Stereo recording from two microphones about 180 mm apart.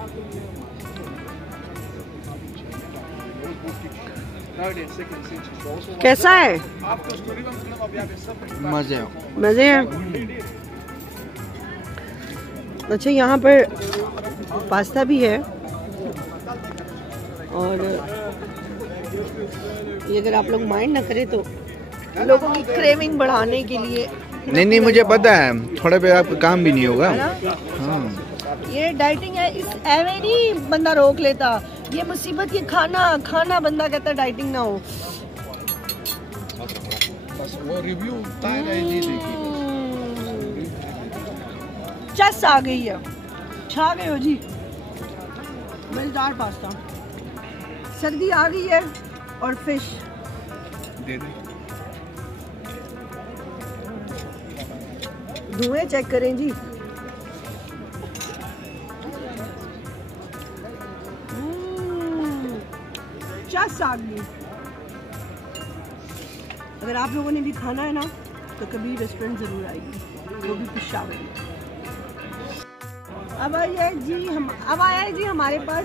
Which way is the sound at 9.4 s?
5° left (ahead or behind).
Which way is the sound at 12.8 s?
Centre (ahead or behind).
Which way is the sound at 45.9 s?
20° left (ahead or behind).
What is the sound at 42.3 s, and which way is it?
Speech, centre (ahead or behind).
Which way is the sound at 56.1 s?
15° left (ahead or behind).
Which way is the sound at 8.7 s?
20° left (ahead or behind).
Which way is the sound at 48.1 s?
25° left (ahead or behind).